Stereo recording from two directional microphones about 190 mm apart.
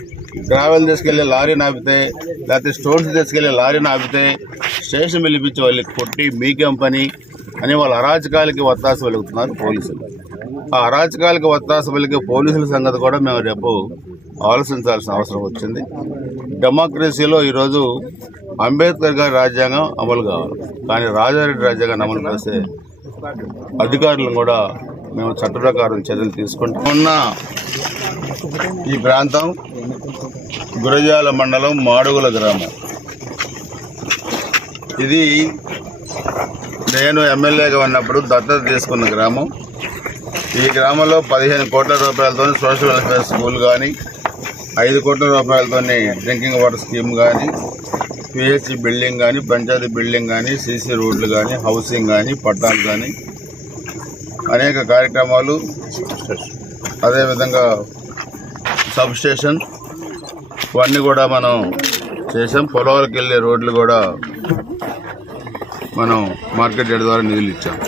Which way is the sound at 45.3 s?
15° right (ahead or behind).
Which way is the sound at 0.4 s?
25° right (ahead or behind).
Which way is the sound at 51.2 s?
15° right (ahead or behind).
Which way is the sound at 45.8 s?
5° left (ahead or behind).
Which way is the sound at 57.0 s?
15° right (ahead or behind).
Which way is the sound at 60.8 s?
5° right (ahead or behind).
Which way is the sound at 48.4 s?
20° right (ahead or behind).